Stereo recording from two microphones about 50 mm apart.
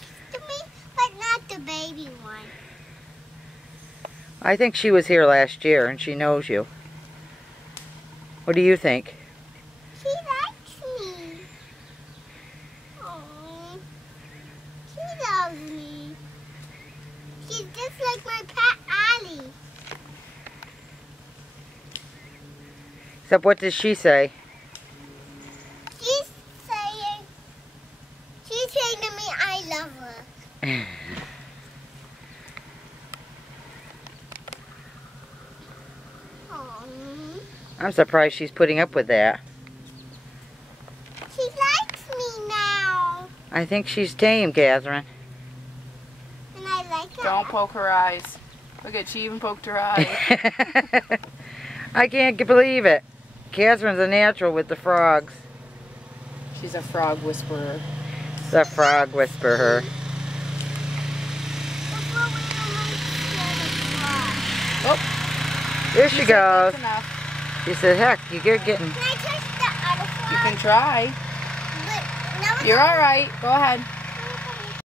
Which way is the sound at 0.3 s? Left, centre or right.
Centre.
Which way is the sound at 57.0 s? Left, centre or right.
Left.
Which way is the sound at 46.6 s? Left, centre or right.
Centre.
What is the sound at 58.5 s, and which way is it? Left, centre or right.
Speech, centre.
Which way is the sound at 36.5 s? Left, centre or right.
Centre.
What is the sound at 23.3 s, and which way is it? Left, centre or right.
Speech, centre.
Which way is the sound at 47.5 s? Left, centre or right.
Left.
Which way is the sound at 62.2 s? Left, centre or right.
Centre.